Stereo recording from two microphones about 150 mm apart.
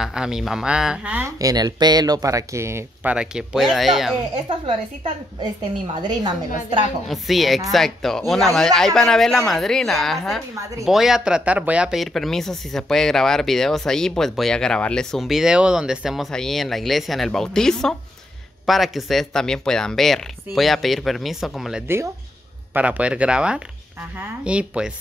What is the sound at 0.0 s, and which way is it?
A woman's voice, 5° right (ahead or behind).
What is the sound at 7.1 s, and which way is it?
A woman's voice, centre (ahead or behind).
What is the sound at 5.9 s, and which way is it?
A woman's voice, 30° right (ahead or behind).